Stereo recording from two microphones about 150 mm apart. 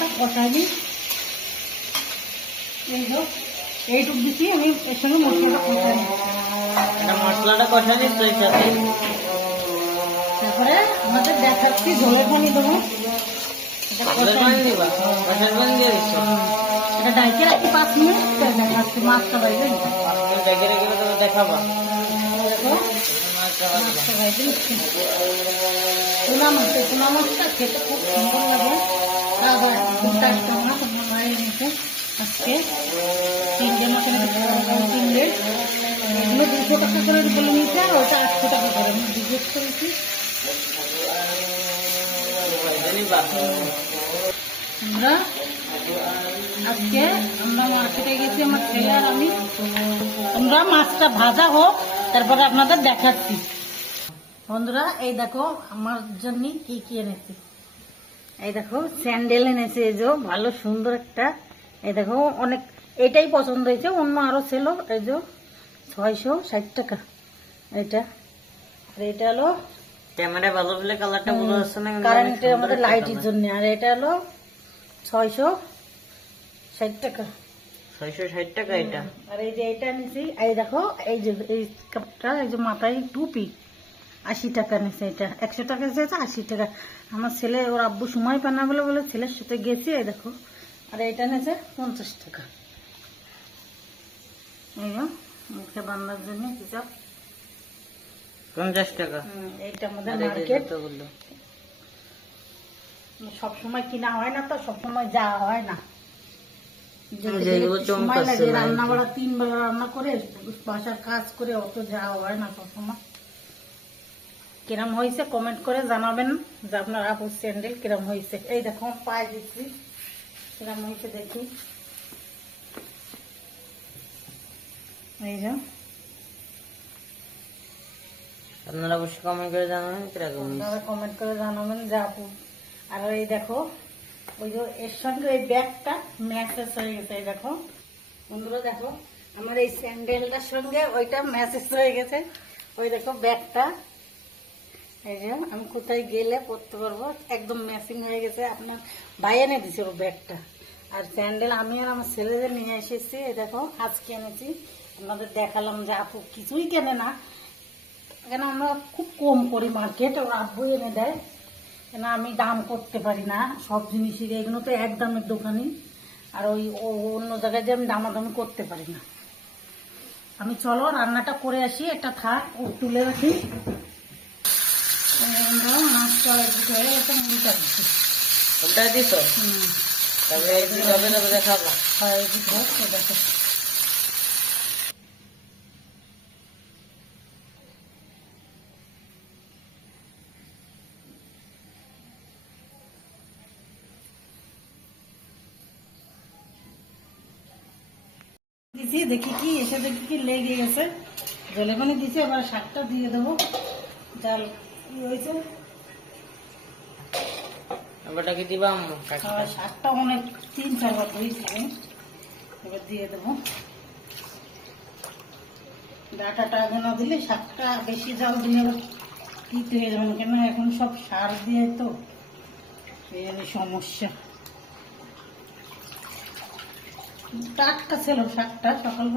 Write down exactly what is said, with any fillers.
কষাই এই তো এইটুক দিচ্ছি আমি এর সঙ্গে মশলাটা কষাই মশলাটা কষাই নিচ্ছি এর সাথে। তারপরে আমাদের দেখাচ্ছি ঝোলের পানি দেবো। এটা ডাইকে রাখি পাঁচ মিনিট দেখাচ্ছি মাছটা বাইরে ডাইকে রেখে দেখাবো। চুনা মাছ চুনা মাছটা খেতে খুব সুন্দর লাগে। আবার দুটা একটা মাছ আমার মায়ের নিতে আজকে তিনটে মাছ তিনটে এগুলো দুশো টাকা করে বলে নিয়েছে আর ওটা আটশো টাকা করে আমি জিজ্ঞেস করেছি। আমরা আজকে আমরা মার্কেটে গেছি আমার ছেলে আর আমি। আমরা মাছটা ভাজা হোক তারপরে আপনাদের দেখাচ্ছি। বন্ধুরা এই দেখো আমার জন্য কি কি এনেছি। এই দেখো স্যান্ডেল এনেছে এই যে ভালো সুন্দর একটা। এই দেখো অনেক এটাই পছন্দ হয়েছে, অন্য আরো ছিল। এই যে ছয়শো ষাট টাকা এটা। আর এটা হলো ক্যামেরা ভালো হলে কালারটা বোঝা যাচ্ছে না কারেন্টে আমাদের লাইটের জন্য। আর এটা হলো ছয়শো ষাট টাকা ছয়শো ষাট টাকা এটা। আর এই যে এটা নিছি এই দেখো এই যে এই কাপটা এই যে মাথায় টুপি আশি টাকা নিছে। এটা একশো টাকা চেয়েছে আশি টাকা। আমার ছেলে ওর আব্বু সময় পায় না বলে বলে ছেলের সাথে গেছি। এই দেখো আর এটা নিয়েছে পঞ্চাশ টাকা। এই মুখে বান্ধার জন্য হিসাব পঞ্চাশ টাকা। এইটা আমাদের মার্কেট সবসময় কিনা হয় না তো সবসময় যাওয়া হয় না। রান্না বেলা তিন বেলা রান্না করে বাসার কাজ করে অত যাওয়া হয় না সবসময়। কিরম হয়েছে কমেন্ট করে জানাবেন যে আপনার আপুর স্যান্ডেল কিরম হয়েছে। এই দেখো পায়ে দিচ্ছি কিরম হয়েছে দেখি। এই যে আপনারা অবশ্যই কমেন্ট করে জানাবেন কিরকম কমেন্ট করে জানাবেন যে আপু। আর এই দেখো ওই যে এর সঙ্গে ওই ব্যাগটা ম্যাচেস হয়ে গেছে। এই দেখো বন্ধুরা দেখো আমার এই স্যান্ডেলটার সঙ্গে ওইটা ম্যাচেস হয়ে গেছে। ওই দেখো ব্যাগটা এই যে আমি কোথায় গেলে পরতে পারবো একদম ম্যাচিং হয়ে গেছে। আপনার ভাই এনে দিছে ও ব্যাগটা। আর স্যান্ডেল আমি আর আমার ছেলেদের নিয়ে এসেছি। এই দেখো আজকে এনেছি আপনাদের দেখালাম যে আপু কিছুই কেনে না কেন আমরা খুব কম করি মার্কেট ওর আব্বু এনে দেয় কেন আমি দাম করতে পারি না সব জিনিসের। এগুলো তো এক দামের দোকানই আর ওই অন্য জায়গায় যে আমি দামাদামি করতে পারি না। আমি চলো রান্নাটা করে আসি। এটা থাক ও তুলে রাখি। মাছটা হয়ে গেছে মুড়িটা দিচ্ছি ওটা দিত দেখাবো। দেখো দেখি কি এসে দেখি কি লেগে গেছে। জলে পানি দিচ্ছি এবার শাকটা দিয়ে দেবো। জাল কি হয়েছে কি দিবা শাকটা অনেক তিন চারবার ধুয়েছি এবার দিয়ে দেবো। ডাটাটা আগে না দিলে শাকটা বেশি জাল দিলে দিতে হয়ে যাবে কেন এখন সব সার দিয়ে তো এই সমস্যা। টাটকা ছিল শাকটা সকালবেলা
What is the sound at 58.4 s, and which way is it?
A woman's voice, centre (ahead or behind).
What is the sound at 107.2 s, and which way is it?
A woman's voice, centre (ahead or behind).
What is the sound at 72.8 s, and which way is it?
A woman's voice, centre (ahead or behind).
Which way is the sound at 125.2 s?
Centre (ahead or behind).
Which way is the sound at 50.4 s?
45° left (ahead or behind).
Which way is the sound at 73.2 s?
20° left (ahead or behind).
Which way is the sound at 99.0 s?
5° right (ahead or behind).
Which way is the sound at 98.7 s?
15° right (ahead or behind).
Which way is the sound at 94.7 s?
Centre (ahead or behind).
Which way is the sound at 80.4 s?
20° left (ahead or behind).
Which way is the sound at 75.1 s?
15° left (ahead or behind).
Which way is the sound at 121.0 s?
Centre (ahead or behind).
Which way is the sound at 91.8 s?
Centre (ahead or behind).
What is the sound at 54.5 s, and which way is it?
A woman's voice, 5° left (ahead or behind).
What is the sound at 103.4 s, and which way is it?
A woman's voice, 5° left (ahead or behind).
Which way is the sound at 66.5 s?
25° left (ahead or behind).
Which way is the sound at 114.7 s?
Centre (ahead or behind).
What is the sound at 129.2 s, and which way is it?
Mantra, 5° right (ahead or behind).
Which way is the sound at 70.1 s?
15° right (ahead or behind).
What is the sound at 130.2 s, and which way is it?
Speech, centre (ahead or behind).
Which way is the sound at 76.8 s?
Centre (ahead or behind).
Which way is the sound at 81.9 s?
Centre (ahead or behind).